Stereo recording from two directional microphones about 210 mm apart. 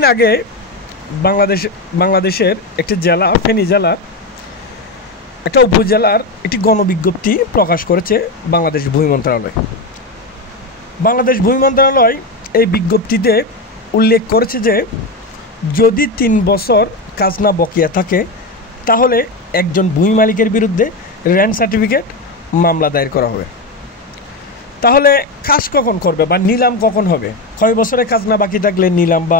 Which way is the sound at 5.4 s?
50° left (ahead or behind).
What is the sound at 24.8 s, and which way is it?
A man's voice, 45° left (ahead or behind).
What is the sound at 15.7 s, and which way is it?
A man's voice, 45° left (ahead or behind).